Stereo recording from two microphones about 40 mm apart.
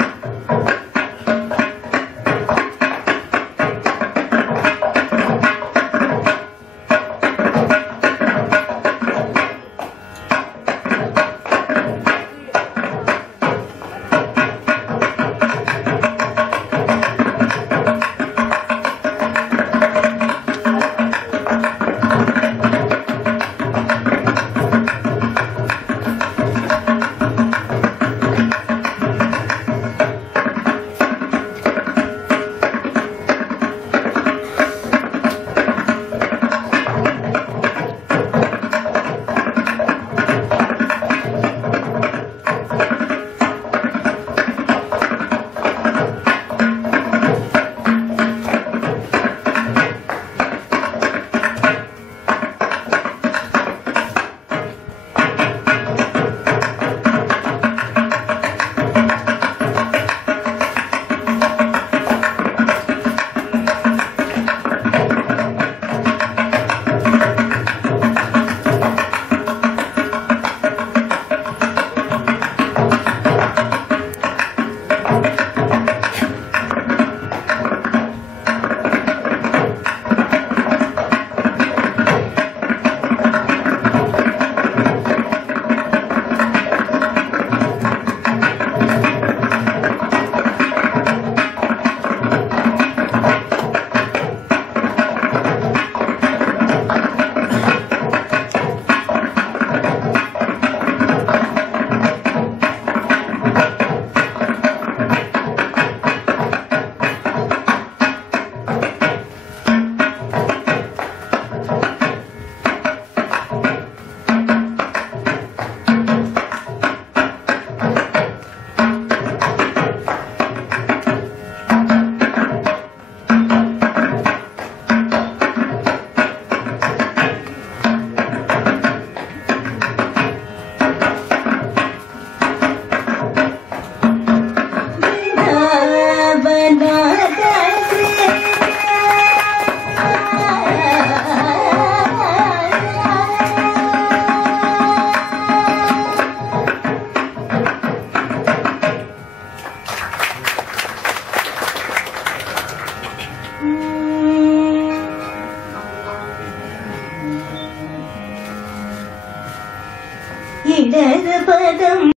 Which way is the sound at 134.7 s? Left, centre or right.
Right.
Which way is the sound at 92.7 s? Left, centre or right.
Right.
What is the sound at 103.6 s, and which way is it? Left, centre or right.
Music, centre.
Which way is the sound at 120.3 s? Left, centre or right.
Right.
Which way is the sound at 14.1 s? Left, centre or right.
Right.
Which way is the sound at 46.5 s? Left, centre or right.
Right.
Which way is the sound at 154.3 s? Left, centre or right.
Right.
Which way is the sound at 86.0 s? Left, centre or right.
Right.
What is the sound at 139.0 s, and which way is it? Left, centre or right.
Music, centre.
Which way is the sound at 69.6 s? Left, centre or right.
Right.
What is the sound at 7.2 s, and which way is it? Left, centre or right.
Music, centre.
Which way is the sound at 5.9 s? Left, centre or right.
Right.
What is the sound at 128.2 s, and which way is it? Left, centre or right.
Music, centre.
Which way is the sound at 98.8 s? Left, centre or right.
Right.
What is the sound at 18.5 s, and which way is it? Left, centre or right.
Music, right.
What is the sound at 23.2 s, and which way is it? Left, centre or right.
Music, right.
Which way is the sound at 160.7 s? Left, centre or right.
Right.